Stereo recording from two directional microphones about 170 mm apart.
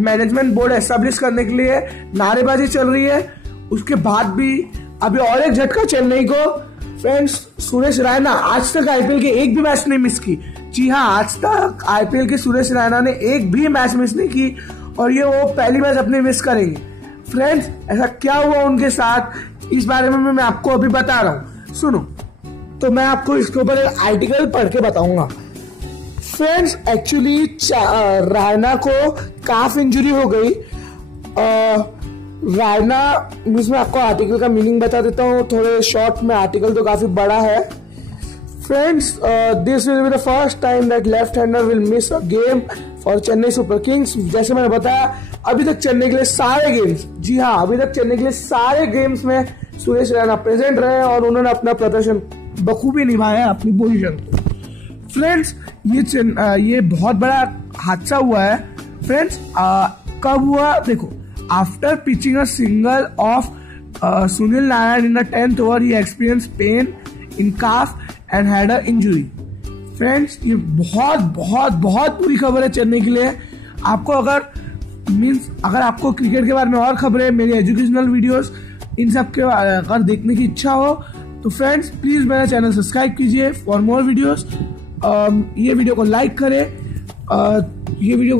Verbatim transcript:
Management board establish करने के लिए नारेबाजी चल रही है। उसके बाद भी अभी और एक झटका चेन्नई को। फ्रेंड्स, सुरेश रैना आज तक आईपीएल के एक भी मैच नहीं मिस की। जी हाँ, आज तक आईपीएल के सुरेश रैना ने एक भी मैच मिस नहीं की और ये वो पहली मैच अपने मिस करेंगे। फ्रेंड्स, ऐसा क्या हुआ उनके साथ, इस बारे में मैं आपको अभी बता रहा हूँ, सुनो। तो मैं आपको इसके ऊपर एक आर्टिकल पढ़ के बताऊंगा। फ्रेंड्स, एक्चुअली रैना को काफ इंजरी हो गई। रैना, मैं आपको आर्टिकल का मीनिंग बता देता हूँ थोड़े शॉर्ट में, आर्टिकल तो काफी बड़ा है। Friends, this will be the first time that left hander will miss a game for Chennai super Kings. जैसे मैंने बताया, अभी तक चेन्नई के लिए सारे गेम्स, जी हाँ, अभी तक चेन्नई के लिए सारे गेम्स में सुरेश रैना प्रेजेंट रहे और उन्होंने अपना प्रदर्शन बखूबी निभाया अपनी पोजीशन को। फ्रेंड्स, ये ये बहुत बड़ा हादसा हुआ है। फ्रेंड्स, कब हुआ देखो, after pitching a single of Sunil Narayan in the tenth over he experience pain in calf and had a injury. Friends, ये बहुत बहुत बहुत बुरी खबर है चेन्नई के लिए। आपको अगर मीन्स अगर आपको क्रिकेट के बारे में और खबरें, मेरी एजुकेशनल वीडियोस, इन सब के अगर देखने की इच्छा हो तो फ्रेंड्स प्लीज मेरा चैनल सब्सक्राइब कीजिए फॉर मोर वीडियोस। ये वीडियो को लाइक करें, uh, ये वीडियो को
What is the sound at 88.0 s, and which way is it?
Speech, 40° left (ahead or behind).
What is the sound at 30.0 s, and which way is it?
Speech, 35° left (ahead or behind).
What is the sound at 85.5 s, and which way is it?
Speech, 30° left (ahead or behind).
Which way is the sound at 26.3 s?
25° left (ahead or behind).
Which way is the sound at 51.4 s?
10° left (ahead or behind).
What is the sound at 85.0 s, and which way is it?
Music, 30° left (ahead or behind).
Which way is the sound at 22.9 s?
15° left (ahead or behind).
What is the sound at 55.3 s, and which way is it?
Speech, 15° left (ahead or behind).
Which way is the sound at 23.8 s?
40° left (ahead or behind).